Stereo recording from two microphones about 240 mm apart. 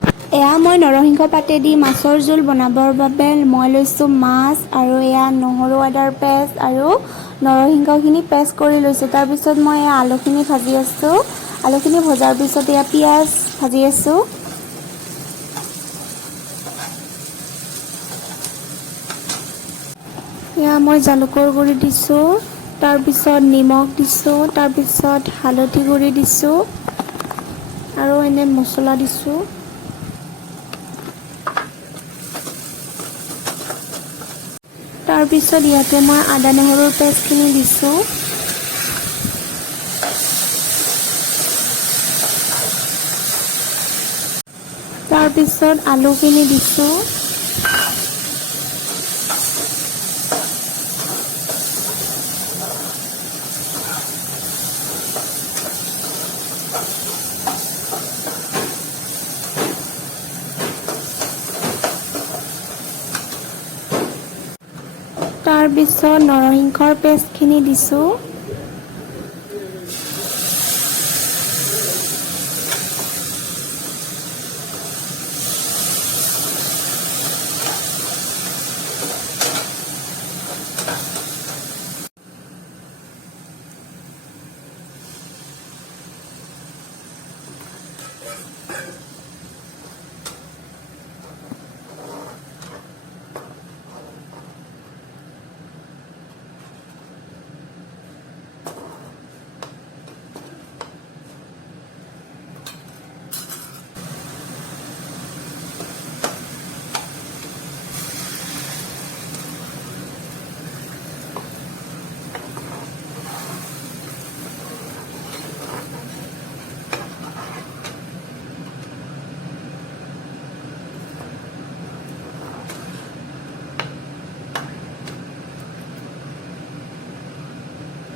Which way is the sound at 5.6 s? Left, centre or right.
Centre.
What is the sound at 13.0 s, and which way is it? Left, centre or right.
A woman's voice, left.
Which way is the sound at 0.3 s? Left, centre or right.
Left.